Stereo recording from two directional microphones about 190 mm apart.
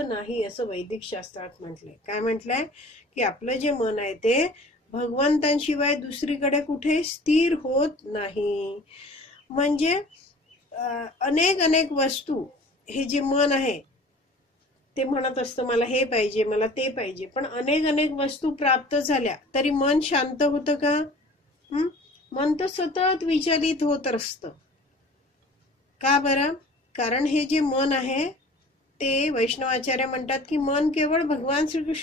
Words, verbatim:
नाही असं वैदिक शास्त्रात म्हटलंय. काय म्हटलंय की आपलं जे मन आहे ते भगवंतांशिवाय दुसरीकडे कुठे स्थिर होत नाही. म्हणजे अनेक अनेक वस्तू हे जे मन आहे ते म्हणत असतं मला हे पाहिजे मला ते पाहिजे, पण अनेक अनेक वस्तू प्राप्त झाल्या तरी मन शांत होतं का? हम्म मन तर सतत विचलित होत असतं. का बरं? कारण हे जे मन आहे ते वैष्णवाचार्य म्हणतात की मन केवळ भगवान श्रीकृष्ण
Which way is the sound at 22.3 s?
30° left (ahead or behind).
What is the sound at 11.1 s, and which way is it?
Speech, 35° left (ahead or behind).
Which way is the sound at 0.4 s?
30° left (ahead or behind).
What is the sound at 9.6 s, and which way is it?
Speech, 35° left (ahead or behind).